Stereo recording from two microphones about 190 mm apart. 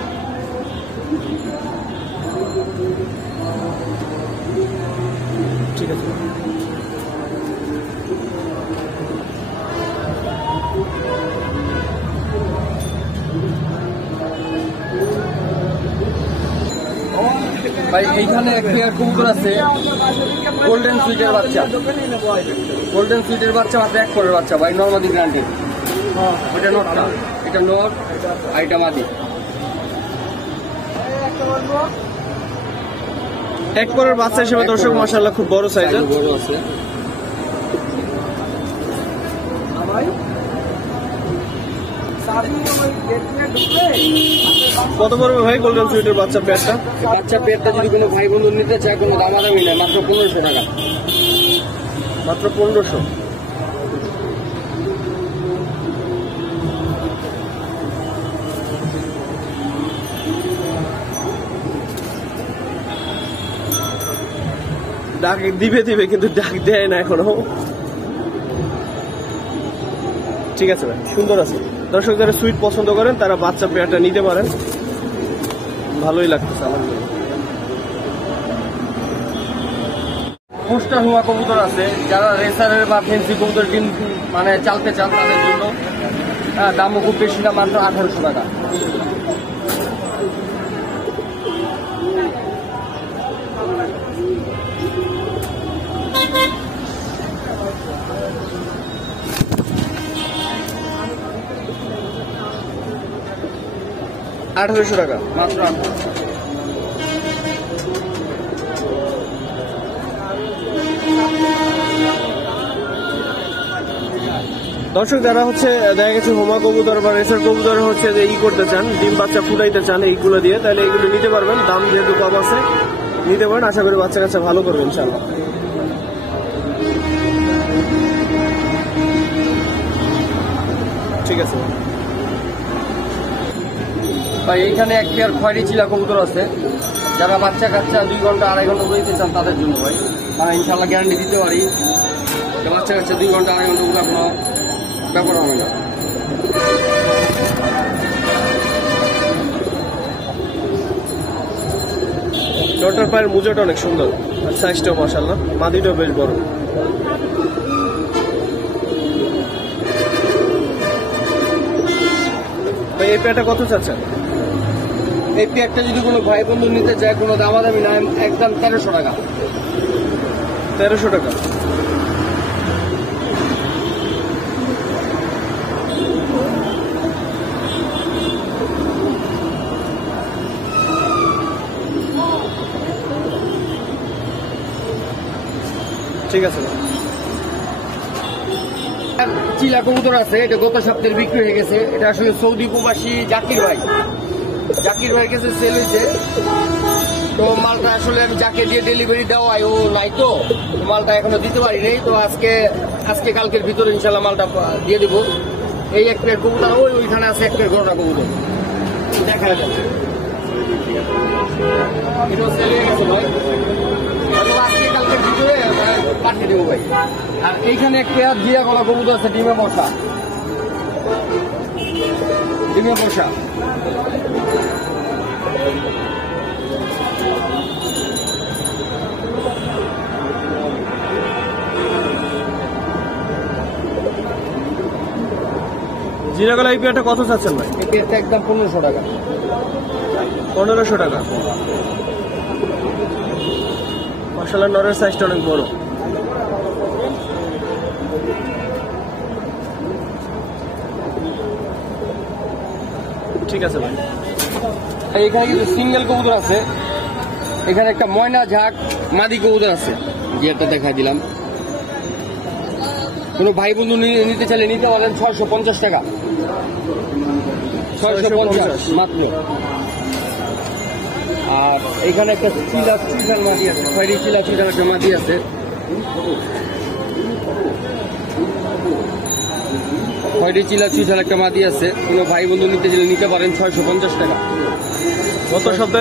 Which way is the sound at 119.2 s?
10° left (ahead or behind).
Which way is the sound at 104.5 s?
Centre (ahead or behind).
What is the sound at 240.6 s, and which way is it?
A man's voice, 5° left (ahead or behind).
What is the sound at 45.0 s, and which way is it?
Speech, centre (ahead or behind).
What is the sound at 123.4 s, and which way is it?
Speech, 15° left (ahead or behind).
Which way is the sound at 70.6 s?
5° left (ahead or behind).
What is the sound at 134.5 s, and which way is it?
Speech, centre (ahead or behind).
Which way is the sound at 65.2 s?
Centre (ahead or behind).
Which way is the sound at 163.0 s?
5° left (ahead or behind).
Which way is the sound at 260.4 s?
50° right (ahead or behind).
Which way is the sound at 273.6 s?
55° right (ahead or behind).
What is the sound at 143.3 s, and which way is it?
Speech, 60° right (ahead or behind).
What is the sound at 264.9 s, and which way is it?
Speech, 40° right (ahead or behind).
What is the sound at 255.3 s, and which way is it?
Speech, 30° right (ahead or behind).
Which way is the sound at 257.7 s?
50° right (ahead or behind).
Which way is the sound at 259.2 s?
65° right (ahead or behind).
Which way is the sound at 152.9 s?
Centre (ahead or behind).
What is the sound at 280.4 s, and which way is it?
Speech, 65° right (ahead or behind).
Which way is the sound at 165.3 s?
65° right (ahead or behind).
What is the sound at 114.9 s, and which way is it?
Speech, 10° left (ahead or behind).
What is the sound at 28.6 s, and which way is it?
A man's voice, 55° right (ahead or behind).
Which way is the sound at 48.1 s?
45° right (ahead or behind).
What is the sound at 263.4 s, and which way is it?
Speech, 55° right (ahead or behind).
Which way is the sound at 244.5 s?
Centre (ahead or behind).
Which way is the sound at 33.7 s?
Centre (ahead or behind).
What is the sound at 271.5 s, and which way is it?
Speech, 45° right (ahead or behind).